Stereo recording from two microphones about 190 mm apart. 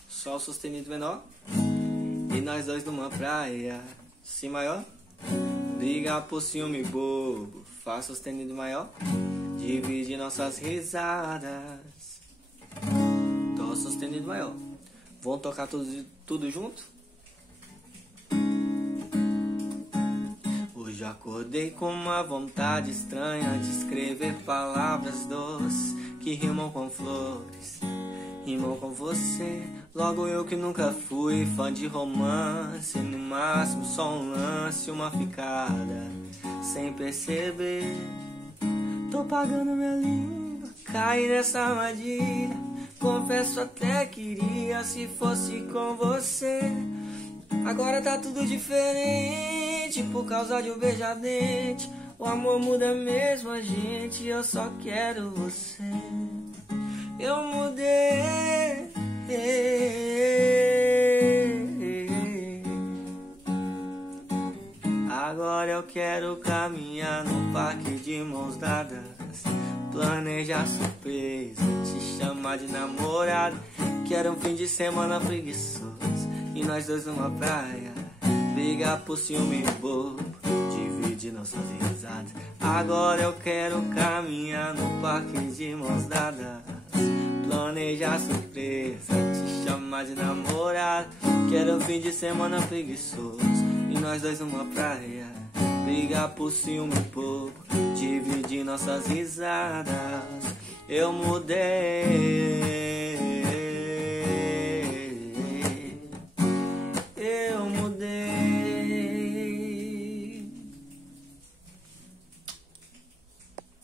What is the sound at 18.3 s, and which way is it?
Music, 20° left (ahead or behind).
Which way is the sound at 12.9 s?
15° left (ahead or behind).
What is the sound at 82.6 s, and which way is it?
Music, centre (ahead or behind).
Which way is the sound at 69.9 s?
5° left (ahead or behind).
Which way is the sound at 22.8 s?
5° left (ahead or behind).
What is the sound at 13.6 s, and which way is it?
Music, centre (ahead or behind).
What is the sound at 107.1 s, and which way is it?
Music, centre (ahead or behind).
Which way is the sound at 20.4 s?
5° left (ahead or behind).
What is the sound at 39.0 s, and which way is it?
Music, 5° left (ahead or behind).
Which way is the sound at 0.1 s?
Centre (ahead or behind).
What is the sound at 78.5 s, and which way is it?
Music, 5° left (ahead or behind).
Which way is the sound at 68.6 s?
Centre (ahead or behind).